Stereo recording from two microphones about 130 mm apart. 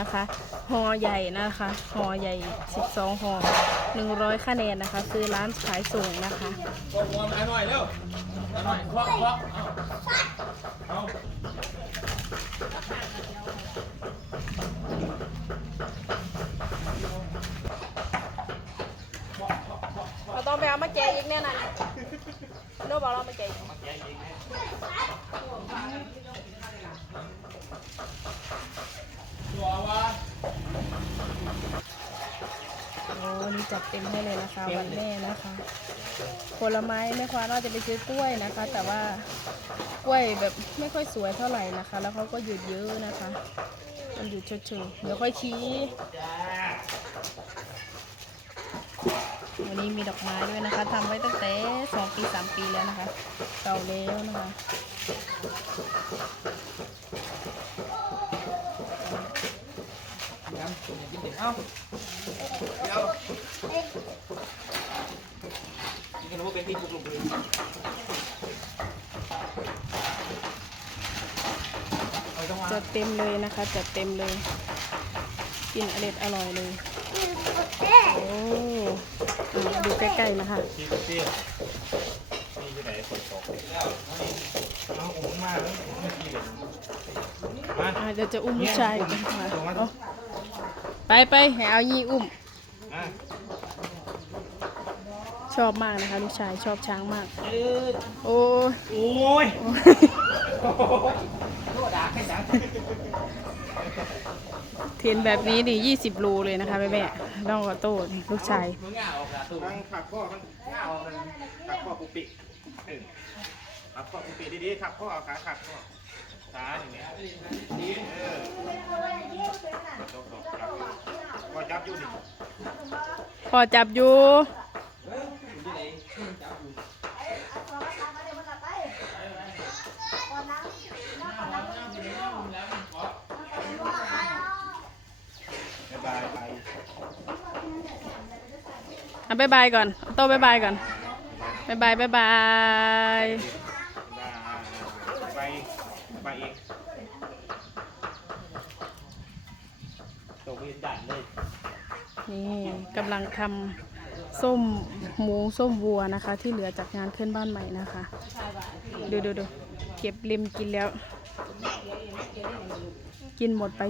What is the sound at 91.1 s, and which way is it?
Speech, 35° left (ahead or behind).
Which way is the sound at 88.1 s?
Centre (ahead or behind).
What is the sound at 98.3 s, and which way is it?
Speech, 30° left (ahead or behind).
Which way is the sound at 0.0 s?
20° left (ahead or behind).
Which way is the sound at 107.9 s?
20° left (ahead or behind).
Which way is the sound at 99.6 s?
20° left (ahead or behind).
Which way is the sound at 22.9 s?
15° left (ahead or behind).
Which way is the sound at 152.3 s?
10° left (ahead or behind).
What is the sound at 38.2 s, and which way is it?
Speech, 25° left (ahead or behind).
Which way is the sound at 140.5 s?
15° left (ahead or behind).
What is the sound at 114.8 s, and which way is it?
Speech, centre (ahead or behind).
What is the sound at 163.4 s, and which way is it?
Speech, 15° left (ahead or behind).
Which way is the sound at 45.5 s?
40° left (ahead or behind).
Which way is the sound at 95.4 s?
30° left (ahead or behind).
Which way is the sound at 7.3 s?
30° left (ahead or behind).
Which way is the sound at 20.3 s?
20° left (ahead or behind).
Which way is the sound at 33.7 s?
20° left (ahead or behind).